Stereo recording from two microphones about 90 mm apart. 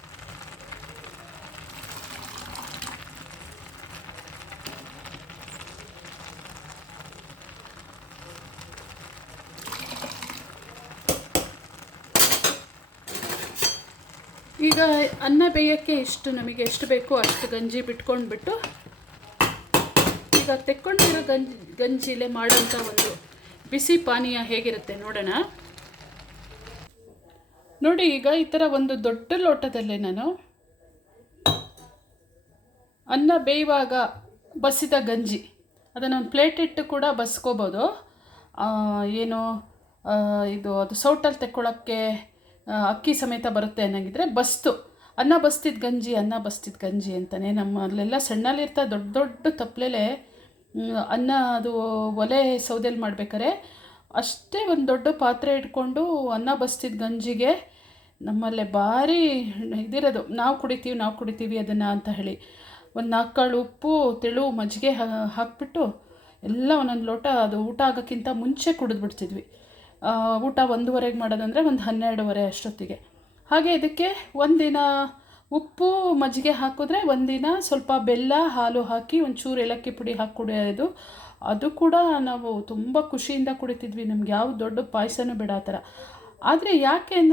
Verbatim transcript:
ಈಗ ಅನ್ನ ಬೇಯೋಕ್ಕೆ ಇಷ್ಟು ನಮಗೆ ಎಷ್ಟು ಬೇಕೋ ಅಷ್ಟು ಗಂಜಿ ಬಿಟ್ಕೊಂಡ್ಬಿಟ್ಟು ಈಗ ತೆಕ್ಕೊಂಡಿರೋ ಗಂಜಿ ಗಂಜಿಲೆ ಮಾಡೋಂಥ ಒಂದು ಬಿಸಿ ಪಾನೀಯ ಹೇಗಿರುತ್ತೆ ನೋಡೋಣ. ನೋಡಿ, ಈಗ ಈ ಥರ ಒಂದು ದೊಡ್ಡ ಲೋಟದಲ್ಲೇ ನಾನು ಅನ್ನ ಬೇಯುವಾಗ ಬಸಿದ ಗಂಜಿ ಅದನ್ನು ಒಂದು ಪ್ಲೇಟ್ ಇಟ್ಟು ಕೂಡ ಬಸ್ಕೋಬೋದು. ಏನು ಇದು ಅದು ಸೌಟಲ್ಲಿ ತೆಕ್ಕೊಳ್ಳೋಕ್ಕೆ ಅಕ್ಕಿ ಸಮೇತ ಬರುತ್ತೆ ಅನ್ನಂಗಿದ್ರೆ ಬಸ್ತು ಅನ್ನ ಬಸ್ತಿದ್ದ ಗಂಜಿ ಅನ್ನ ಬಸ್ತಿದ್ದ ಗಂಜಿ ಅಂತಲೇ ನಮ್ಮಲ್ಲೆಲ್ಲ ಸಣ್ಣಲ್ಲಿರ್ತಾ ದೊಡ್ಡ ದೊಡ್ಡ ತಪ್ಪಲೆಲೆ ಅನ್ನ ಅದು ಒಲೆ ಸೌದೆಲಿ ಮಾಡ್ಬೇಕಾರೆ ಅಷ್ಟೇ ಒಂದು ದೊಡ್ಡ ಪಾತ್ರೆ ಇಟ್ಕೊಂಡು ಅನ್ನ ಬಸ್ತಿದ್ದ ಗಂಜಿಗೆ ನಮ್ಮಲ್ಲೇ ಭಾರಿ ಇದಿರೋದು, ನಾವು ಕುಡಿತೀವಿ ನಾವು ಕುಡಿತೀವಿ ಅದನ್ನು ಅಂತ ಹೇಳಿ ಒಂದು ನಾಲ್ಕು ಕಾಳು ಉಪ್ಪು ತೆಳು ಮಜ್ಜಿಗೆ ಹಾಕ್ಬಿಟ್ಟು ಎಲ್ಲ ಒಂದೊಂದು ಲೋಟ ಅದು ಊಟ ಆಗೋಕ್ಕಿಂತ ಮುಂಚೆ ಕುಡಿದ್ಬಿಡ್ತಿದ್ವಿ. ಊಟ ಒಂದೂವರೆಗೆ ಮಾಡೋದಂದರೆ ಒಂದು ಹನ್ನೆರಡುವರೆ ಅಷ್ಟೊತ್ತಿಗೆ. ಹಾಗೆ ಇದಕ್ಕೆ ಒಂದಿನ ಉಪ್ಪು ಮಜ್ಜಿಗೆ ಹಾಕಿದ್ರೆ ಒಂದಿನ ಸ್ವಲ್ಪ ಬೆಲ್ಲ ಹಾಲು ಹಾಕಿ ಒಂಚೂರು ಏಲಕ್ಕಿ ಪುಡಿ ಹಾಕಿ ಕುಡಿಯೋದು, ಅದು ಕೂಡ ನಾವು ತುಂಬ ಖುಷಿಯಿಂದ ಕುಡಿತಿದ್ವಿ. ನಮ್ಗೆ ಯಾವ ದೊಡ್ಡ ಪಾಯಸನೂ ಬೇಡ ಆ ಥರ. ಆದರೆ ಯಾಕೆ ಅಂದರೆ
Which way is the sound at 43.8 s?
15° left (ahead or behind).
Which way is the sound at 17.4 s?
15° left (ahead or behind).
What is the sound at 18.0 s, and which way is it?
Speech, 25° left (ahead or behind).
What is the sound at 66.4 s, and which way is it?
Speech, 15° left (ahead or behind).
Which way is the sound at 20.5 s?
30° left (ahead or behind).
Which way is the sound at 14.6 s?
30° left (ahead or behind).